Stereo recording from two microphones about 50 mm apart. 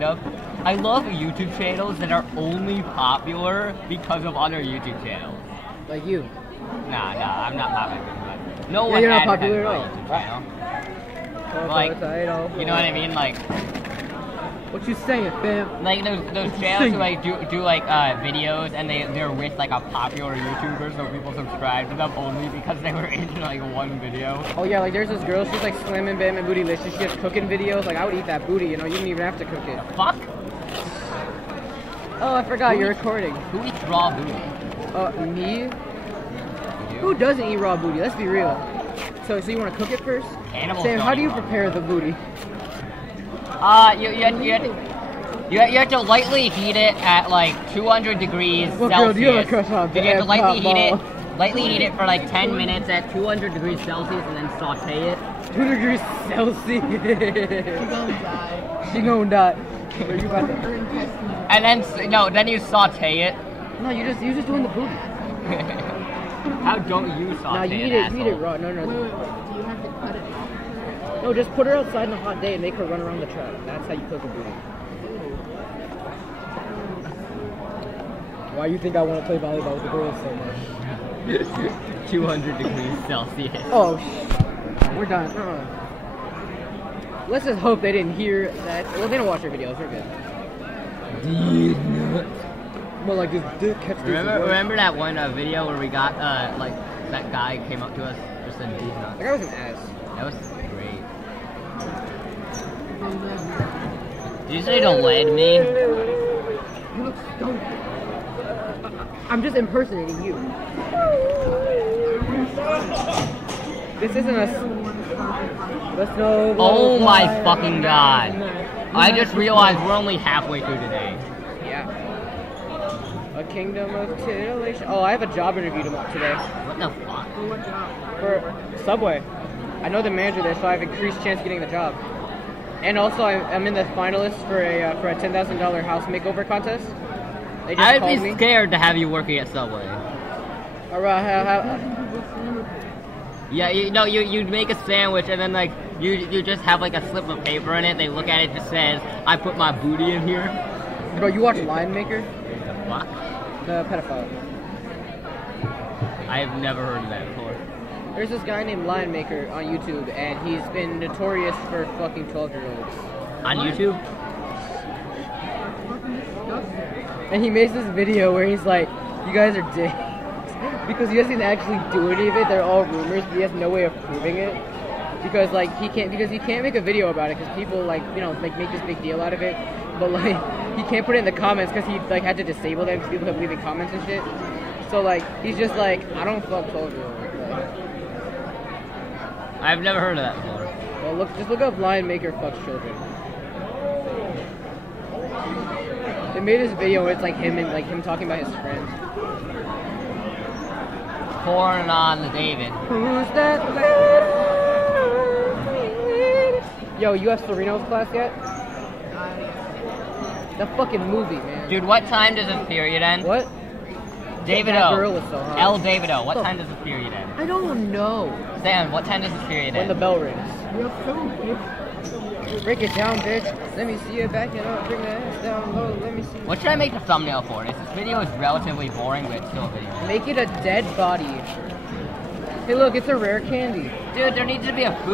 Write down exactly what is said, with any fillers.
I love YouTube channels that are only popular because of other YouTube channels. Like you. Nah, nah, I'm not popular. No yeah, one you're not popular at all. YouTube channel. Like, you know what I mean? Like, what you saying, fam? Like those those channels who like do do like uh, videos and they they're with like a popular YouTuber, so people subscribe to them only because they were in like one video. Oh yeah, like there's this girl, she's like slamming bam and bootylicious. She has cooking videos. Like I would eat that booty, you know. You didn't even have to cook it. The fuck? Oh, I forgot who you're eats, recording. Who eats raw booty? Uh, me. Who doesn't eat raw booty? Let's be real. So, so you want to cook it first? Animals. Sam, how do you prepare the booty? Uh, you you you, you you have to lightly heat it at like two hundred degrees well, Celsius. Girl, do you have a crush on you have to lightly heat ball. it, lightly heat it for like ten minutes at two hundred degrees Celsius, and then saute it. two hundred degrees Celsius. She gonna die. She gonna die. Are you about to? And then no, then you saute it. No, you just you just doing the booty. How don't you saute? No, you eat it. You eat it raw. No, no. Wait, wait, wait. Do you have to cut it off? No, just put her outside on a hot day and make her run around the track. That's how you cook a booty. Why do you think I want to play volleyball with the girls so much? two hundred degrees Celsius. Oh, sh we're done. Uh-uh. Let's just hope they didn't hear that. Well, they don't watch our videos. We're good. Well, like this did catch this. Remember, remember that one uh, video where we got uh, like that guy came up to us just said "dude nuts." That guy was an ass. That was great. Did you say to lead me? You look stupid. I'm just impersonating you. This isn't a. Let's go. Oh my fucking god! I just realized we're only halfway through today. Yeah. A kingdom of titillation. Oh, I have a job interview today. What the fuck? What job? For Subway. I know the manager there, so I have increased chance of getting the job. And also, I'm in the finalists for a uh, for a ten thousand dollar house makeover contest. They just I'd be me. scared to have you working at Subway. All right, how, how, yeah, you know, you you'd make a sandwich and then like you you just have like a slip of paper in it. They look at it, just says, "I put my booty in here." Bro, you watch Lion Maker? The fuck? The pedophile. I have never heard of that before. There's this guy named Lion Maker on YouTube, and he's been notorious for fucking twelve-year-olds. On YouTube? And he makes this video where he's like, "You guys are dicks." Because he doesn't actually do any of it. They're all rumors, but he has no way of proving it. Because like he can't, because he can't make a video about it, because people like, you know, like make this big deal out of it. But like, he can't put it in the comments because he like had to disable them because people kept leaving comments and shit. So like, he's just like, I don't fuck twelve-year-olds. I've never heard of that before. Well, look, just look up Lion Maker fucks children. They made this video where it's like him and like him talking about his friends. Pouring on the David. Who's that? Yo, you have Sereno's class yet? The fucking movie, man. Dude, what time does this period end? What? Davido. So L. Davido. What oh. time does this period end? I don't know. Sam, what time does this period end? When the bell rings. Break it down, bitch. Let me see it back and up. Bring that ass down low. Let me see. What should I make the thumbnail for? This video is relatively boring, but it's still a video. Make it a dead body. Hey, look, it's a rare candy. Dude, there needs to be a food.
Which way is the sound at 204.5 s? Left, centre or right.
Centre.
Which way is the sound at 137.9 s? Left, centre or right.
Left.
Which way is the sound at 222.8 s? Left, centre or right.
Left.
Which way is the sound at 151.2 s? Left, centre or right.
Centre.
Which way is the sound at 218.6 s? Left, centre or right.
Left.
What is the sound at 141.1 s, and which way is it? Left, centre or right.
Speech, centre.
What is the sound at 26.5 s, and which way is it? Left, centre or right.
Speech, right.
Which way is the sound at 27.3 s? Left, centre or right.
Centre.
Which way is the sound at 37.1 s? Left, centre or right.
Centre.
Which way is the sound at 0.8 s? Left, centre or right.
Left.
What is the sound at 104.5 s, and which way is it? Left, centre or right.
Speech, left.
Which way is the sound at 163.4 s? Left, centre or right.
Left.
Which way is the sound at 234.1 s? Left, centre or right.
Left.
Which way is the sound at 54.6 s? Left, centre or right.
Centre.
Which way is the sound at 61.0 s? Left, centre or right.
Left.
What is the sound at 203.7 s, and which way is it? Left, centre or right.
Speech, centre.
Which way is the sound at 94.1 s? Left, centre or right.
Left.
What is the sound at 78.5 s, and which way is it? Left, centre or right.
Speech, centre.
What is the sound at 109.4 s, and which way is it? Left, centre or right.
Speech, right.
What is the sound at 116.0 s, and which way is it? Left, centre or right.
Speech, right.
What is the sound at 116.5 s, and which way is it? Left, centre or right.
Speech, left.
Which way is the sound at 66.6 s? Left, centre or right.
Left.